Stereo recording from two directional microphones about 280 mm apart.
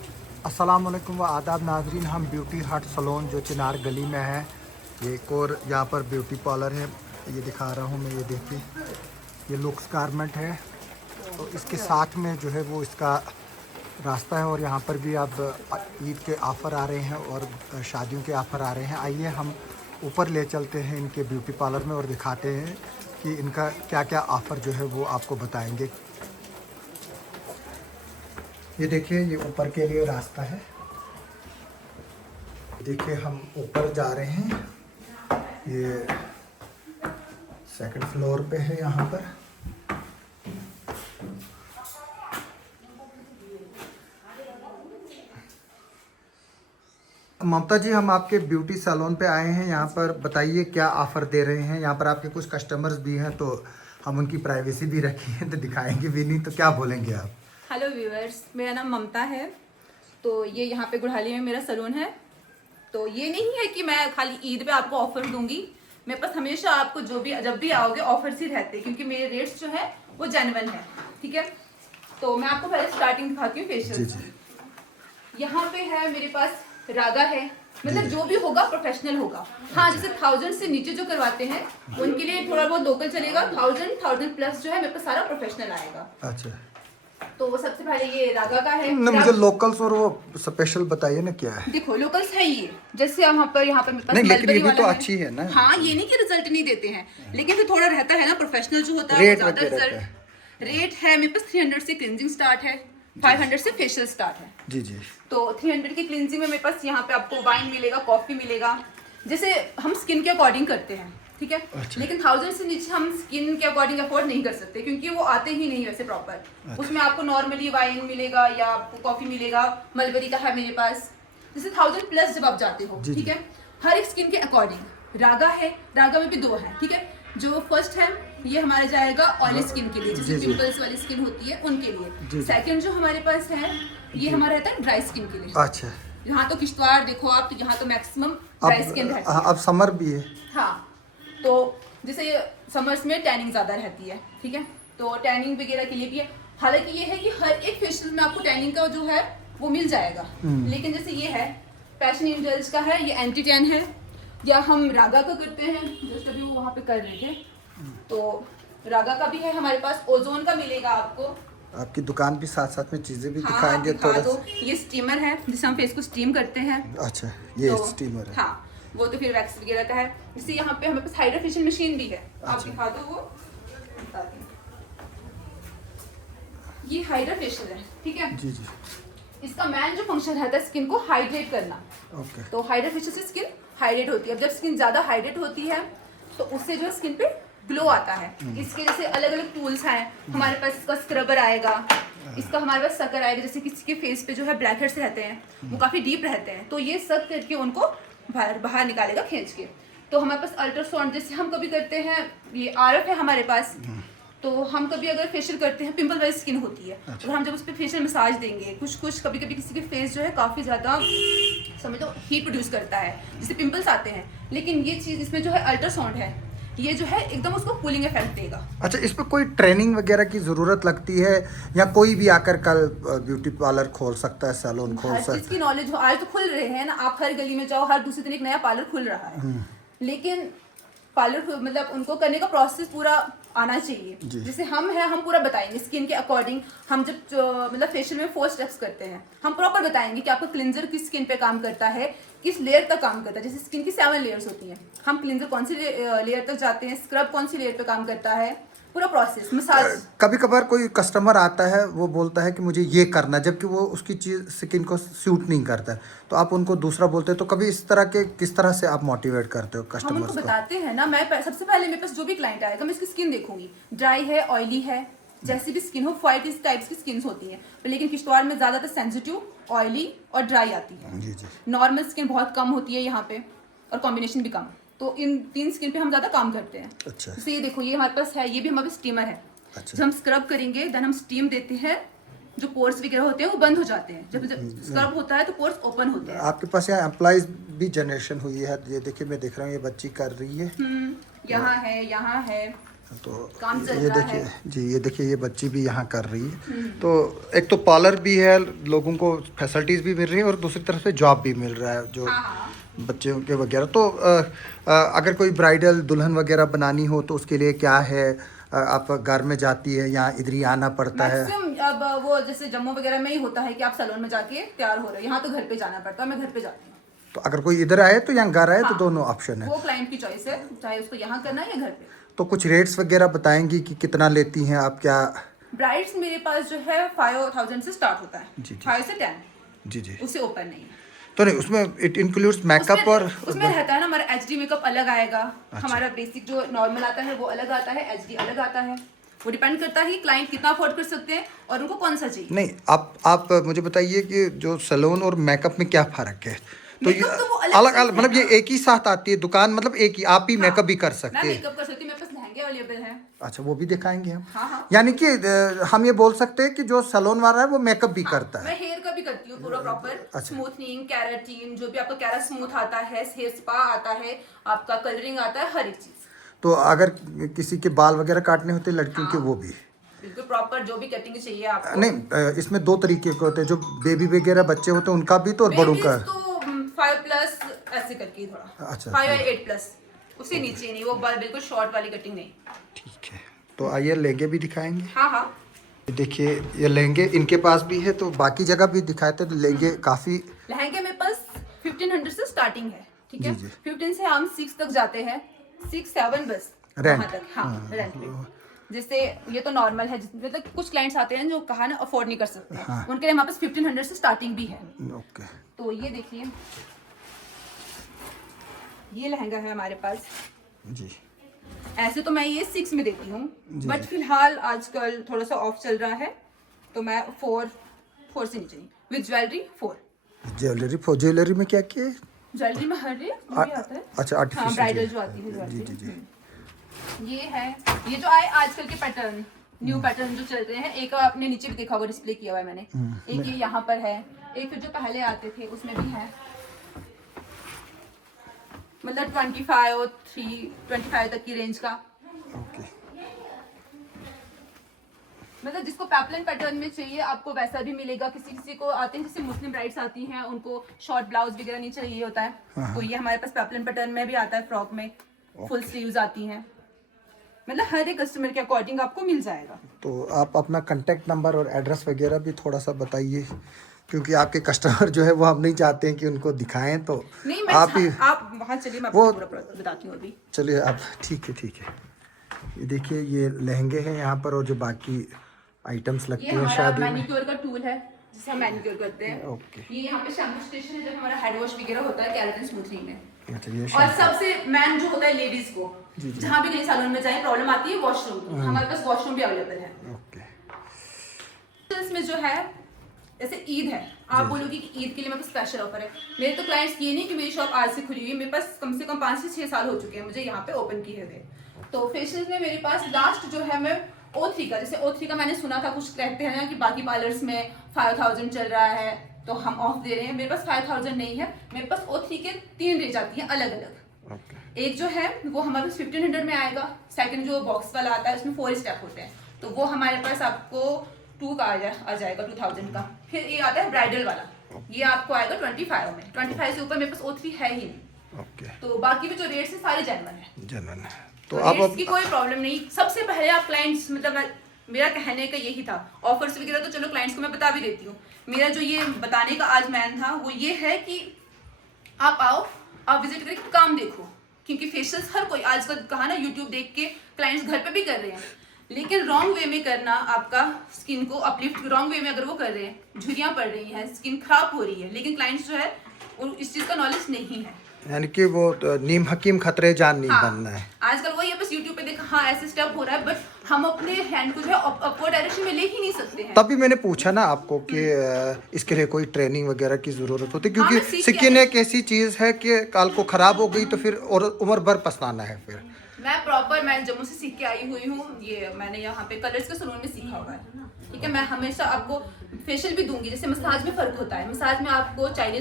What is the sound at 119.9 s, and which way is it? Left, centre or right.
A woman's voice, centre.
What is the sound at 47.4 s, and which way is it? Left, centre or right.
A man's voice, centre.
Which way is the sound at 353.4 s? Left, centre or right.
Centre.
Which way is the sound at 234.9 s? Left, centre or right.
Centre.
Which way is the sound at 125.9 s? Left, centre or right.
Left.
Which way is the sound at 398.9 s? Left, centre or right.
Centre.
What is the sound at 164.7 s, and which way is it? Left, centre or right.
A woman's voice, right.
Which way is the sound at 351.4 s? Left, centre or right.
Centre.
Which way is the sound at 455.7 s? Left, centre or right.
Centre.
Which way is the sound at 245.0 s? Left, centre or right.
Centre.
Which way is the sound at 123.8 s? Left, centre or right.
Left.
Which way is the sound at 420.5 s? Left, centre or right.
Centre.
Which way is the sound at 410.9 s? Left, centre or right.
Centre.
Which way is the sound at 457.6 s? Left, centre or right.
Centre.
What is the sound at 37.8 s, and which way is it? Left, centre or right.
Speech, centre.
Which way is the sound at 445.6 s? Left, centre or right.
Centre.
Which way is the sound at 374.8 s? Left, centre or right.
Centre.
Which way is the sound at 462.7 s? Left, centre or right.
Centre.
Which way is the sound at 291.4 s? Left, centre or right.
Right.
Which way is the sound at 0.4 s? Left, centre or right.
Centre.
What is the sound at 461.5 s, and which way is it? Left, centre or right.
Speech, right.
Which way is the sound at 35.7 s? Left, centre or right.
Centre.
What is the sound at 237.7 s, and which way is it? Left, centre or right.
A woman's voice, centre.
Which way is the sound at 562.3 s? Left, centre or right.
Centre.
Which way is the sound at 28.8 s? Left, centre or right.
Centre.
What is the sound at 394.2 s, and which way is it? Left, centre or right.
Speech, centre.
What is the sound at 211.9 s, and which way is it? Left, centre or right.
Speech, centre.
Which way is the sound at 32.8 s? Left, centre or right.
Centre.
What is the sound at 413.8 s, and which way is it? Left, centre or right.
A woman's voice, centre.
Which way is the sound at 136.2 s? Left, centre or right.
Left.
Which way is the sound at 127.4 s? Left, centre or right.
Left.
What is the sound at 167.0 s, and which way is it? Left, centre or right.
A woman's voice, centre.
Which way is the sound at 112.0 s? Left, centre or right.
Centre.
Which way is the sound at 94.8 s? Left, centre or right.
Centre.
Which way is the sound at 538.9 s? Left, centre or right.
Centre.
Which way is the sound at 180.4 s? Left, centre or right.
Centre.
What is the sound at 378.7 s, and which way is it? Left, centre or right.
Speech, centre.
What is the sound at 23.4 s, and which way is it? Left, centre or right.
Speech, centre.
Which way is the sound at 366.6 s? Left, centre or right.
Centre.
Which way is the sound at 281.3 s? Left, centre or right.
Right.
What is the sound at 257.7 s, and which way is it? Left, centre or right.
A woman's voice, centre.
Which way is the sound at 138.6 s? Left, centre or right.
Centre.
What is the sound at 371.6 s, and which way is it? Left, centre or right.
Speech, centre.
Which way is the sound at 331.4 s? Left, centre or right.
Centre.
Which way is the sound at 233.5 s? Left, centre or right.
Centre.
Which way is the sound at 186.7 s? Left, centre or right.
Centre.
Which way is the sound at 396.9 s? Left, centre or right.
Centre.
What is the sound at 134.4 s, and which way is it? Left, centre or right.
A woman's voice, left.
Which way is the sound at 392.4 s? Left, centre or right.
Centre.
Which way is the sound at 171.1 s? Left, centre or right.
Right.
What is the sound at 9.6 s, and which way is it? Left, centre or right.
Speech, centre.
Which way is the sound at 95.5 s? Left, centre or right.
Left.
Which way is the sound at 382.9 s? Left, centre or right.
Centre.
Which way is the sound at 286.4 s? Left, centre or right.
Centre.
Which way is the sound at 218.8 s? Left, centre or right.
Centre.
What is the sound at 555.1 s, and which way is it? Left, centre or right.
A woman's voice, centre.